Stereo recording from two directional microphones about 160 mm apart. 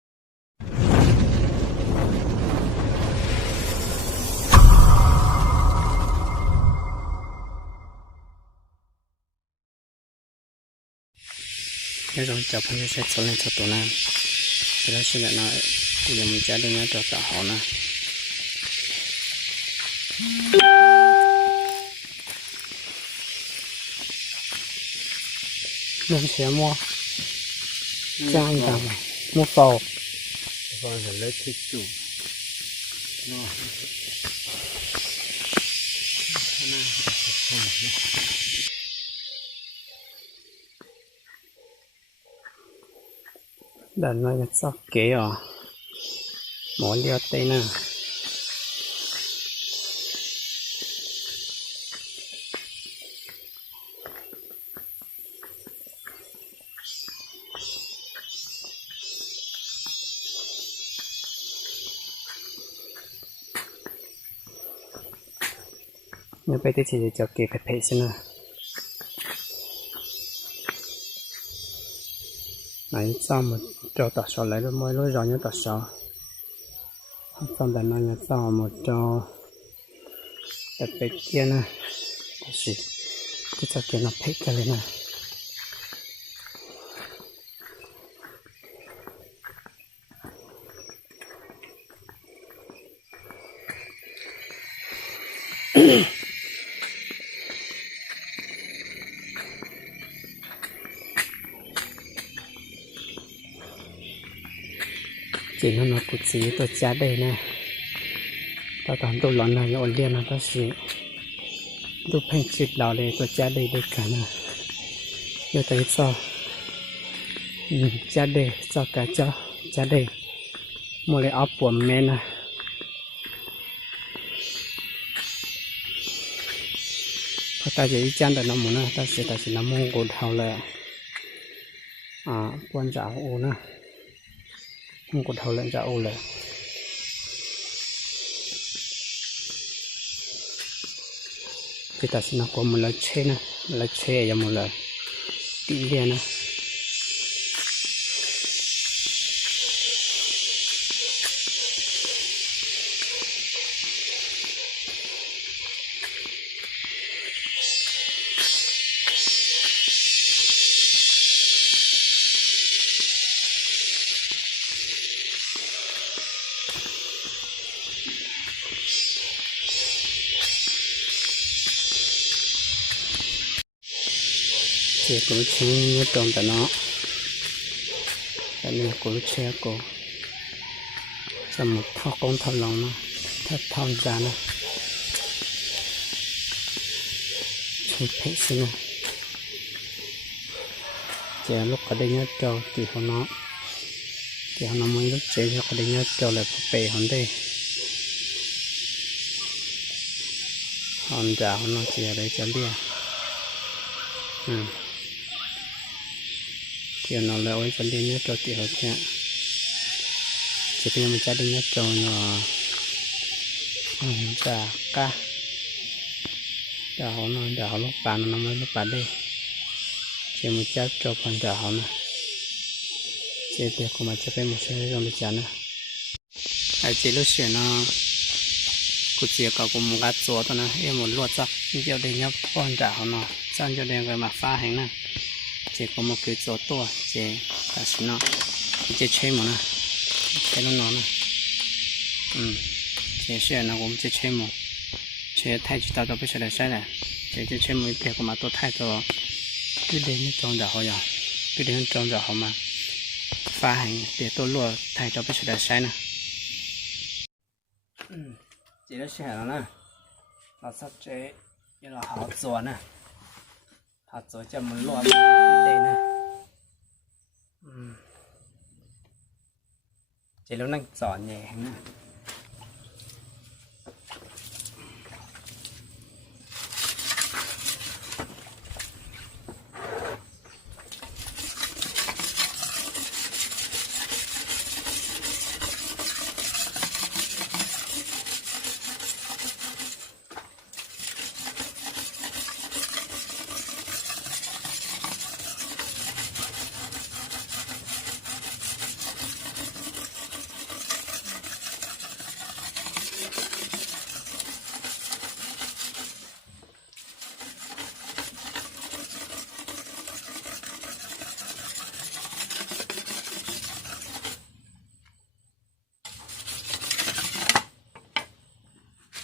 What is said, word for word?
cái rồi chào phơi sẽ cho lên thật tổ na cái đó sẽ là nó bây giờ mình trả đi nó cho tạo họ nè mình sẽ mua trang tầm mua tàu và là lấy thịt chủ đàn này sắp kế à mỗi liều tây nè nếu bây giờ thì cho kế phải phải xem nè này sao mà cho tạt sọ lại rồi mới lối rồi nhớ tạt sọ xong đàn này sao mà cho đặt bên kia nè gì cái cho kia nó phết ra lên nè chỉ nó nó cụt xí tôi chát đây nè tao toàn tôi lón này ổn liền là tao xí tôi phải chịu đào đây tôi chát đây được cả nè giờ tới sao chát đây sao cả cho chát đây mua lại áo buồm mẹ nè có ta chỉ chăn để nó muốn nè ta sẽ ta sẽ nắm mông cột hào là à quan trọng ô nè không có thầu lên ra ô lệ cái ta sẽ nó có một loại chế nè loại chế và một loại tí liền nè thì cũng chẳng nhớ tròn tại nó Tại mình cũng xe cổ là một thao con thao lòng nó thật thao ra nó chỉ phải xin này giờ lúc ở đây nhớ trâu thì họ nó thì họ nó mới lúc chế cho ở đây nhớ trâu lại phải bể hòn đây hòn giả họ nó chỉ ở đây cho lia ừ thì nó lại ôi vấn đề nhớ trâu thì họ sẽ chỉ khi mình cha đi nhớ trâu nó hòn giả ca đào nó đào lúc bàn nó mới lúc bàn đây chỉ một chút cho phần đào này chỉ việc của mình chỉ phải một số trong lịch trình này hay chỉ lúc xưa nó cũng chỉ có một cái chỗ thôi nè em một lúa chắc cho đến nhấp phần đào nó sang cho đến cái mặt pha hành nè chỉ có một cái chỗ to chỉ cả số nó chỉ chơi một nè cái nó nó nè ừ chỉ xưa nó cũng chỉ chơi một chế thay chỉ tao cho bây giờ là sai này chế chế chế mới việc mà tôi thay cho cứ đến trong đảo rồi cứ đến trong đảo mà pha hành để tôi lùa thay cho bây giờ là sai nè chỉ là sai rồi nè nó sắp chế như là họ做nè họ做cho mình lùa đây nè chỉ lúc năng giỏi nhẹ nè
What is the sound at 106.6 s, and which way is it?
Speech, 20° left (ahead or behind).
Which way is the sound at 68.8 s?
20° left (ahead or behind).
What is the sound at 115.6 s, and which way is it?
Speech, 20° left (ahead or behind).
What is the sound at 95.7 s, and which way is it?
Hoot, 30° left (ahead or behind).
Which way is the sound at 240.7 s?
70° left (ahead or behind).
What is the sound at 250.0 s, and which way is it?
Music, 25° left (ahead or behind).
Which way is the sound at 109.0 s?
20° left (ahead or behind).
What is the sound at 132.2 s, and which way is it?
Speech, 15° left (ahead or behind).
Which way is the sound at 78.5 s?
25° left (ahead or behind).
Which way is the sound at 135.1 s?
Centre (ahead or behind).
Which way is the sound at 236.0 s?
30° left (ahead or behind).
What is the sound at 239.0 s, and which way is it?
Speech, 15° left (ahead or behind).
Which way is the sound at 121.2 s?
15° left (ahead or behind).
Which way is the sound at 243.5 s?
20° left (ahead or behind).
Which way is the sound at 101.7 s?
25° left (ahead or behind).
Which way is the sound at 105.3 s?
30° left (ahead or behind).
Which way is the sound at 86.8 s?
15° left (ahead or behind).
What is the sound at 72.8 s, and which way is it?
Speech, 5° left (ahead or behind).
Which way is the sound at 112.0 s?
15° left (ahead or behind).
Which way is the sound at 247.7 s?
15° left (ahead or behind).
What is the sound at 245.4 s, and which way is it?
Music, 20° left (ahead or behind).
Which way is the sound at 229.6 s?
30° left (ahead or behind).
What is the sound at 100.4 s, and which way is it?
Cricket, 20° left (ahead or behind).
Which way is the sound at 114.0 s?
10° left (ahead or behind).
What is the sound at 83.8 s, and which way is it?
Speech, 15° left (ahead or behind).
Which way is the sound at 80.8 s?
15° left (ahead or behind).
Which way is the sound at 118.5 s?
20° left (ahead or behind).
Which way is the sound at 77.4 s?
35° left (ahead or behind).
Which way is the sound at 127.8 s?
10° left (ahead or behind).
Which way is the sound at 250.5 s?
30° left (ahead or behind).